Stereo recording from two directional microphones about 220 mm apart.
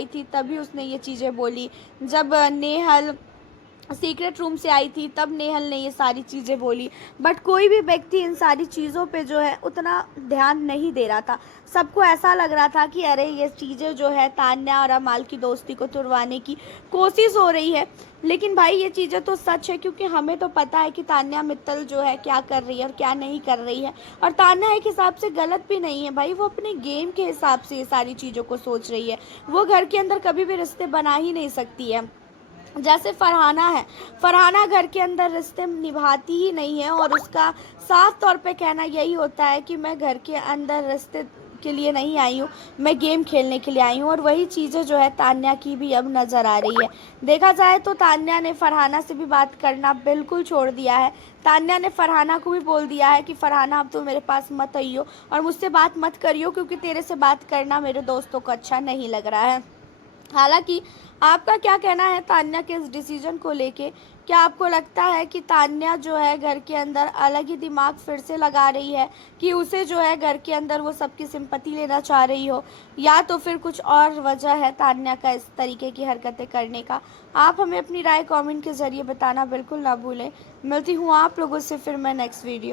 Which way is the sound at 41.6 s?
25° left (ahead or behind).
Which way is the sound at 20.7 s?
25° left (ahead or behind).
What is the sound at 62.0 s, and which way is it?
A woman's voice, 25° left (ahead or behind).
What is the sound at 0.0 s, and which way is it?
A woman's voice, 20° left (ahead or behind).